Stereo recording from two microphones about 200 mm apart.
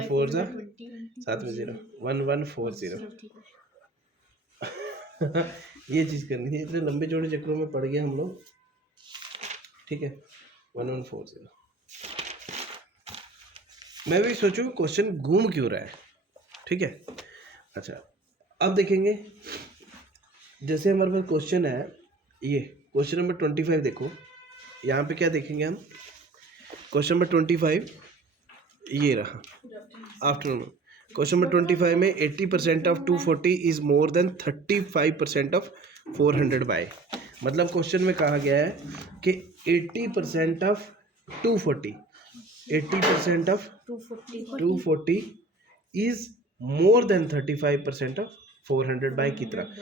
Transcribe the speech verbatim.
Four जा सात में zero one one four zero ये चीज़ करनी थी, इतने लंबे चौड़े चक्रों में पड़ गए हम लोग। ठीक है, वन वन फोर जीरो। मैं भी सोचूं क्वेश्चन घूम क्यों रहा है। ठीक है, अच्छा अब देखेंगे, जैसे हमारे पास क्वेश्चन है ये क्वेश्चन नंबर ट्वेंटी फाइव। देखो यहाँ पे क्या देखेंगे हम, क्वेश्चन नंबर ट्वेंटी फाइव ये रहा afternoon. Question number twenty five में eighty percent of to forty is more than thirty five percent of four hundred by, मतलब क्वेश्चन में कहा गया है कि eighty percent of to forty eighty percent of to forty is more than thirty five percent of four hundred by कितना।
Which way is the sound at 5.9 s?
55° right (ahead or behind).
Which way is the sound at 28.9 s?
50° right (ahead or behind).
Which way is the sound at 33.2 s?
50° right (ahead or behind).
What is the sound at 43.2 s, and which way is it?
Speech, 50° right (ahead or behind).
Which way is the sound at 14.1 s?
55° right (ahead or behind).